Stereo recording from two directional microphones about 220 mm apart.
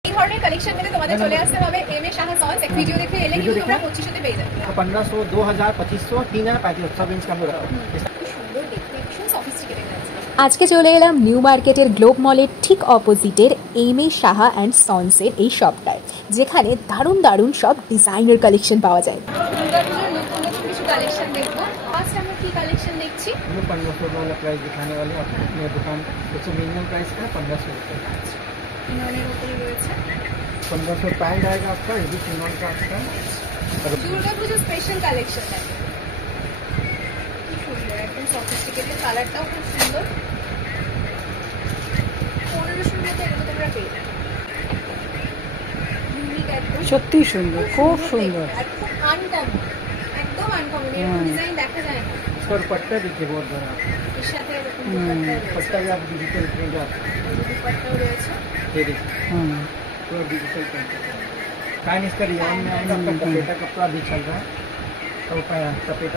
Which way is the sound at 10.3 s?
20° left (ahead or behind).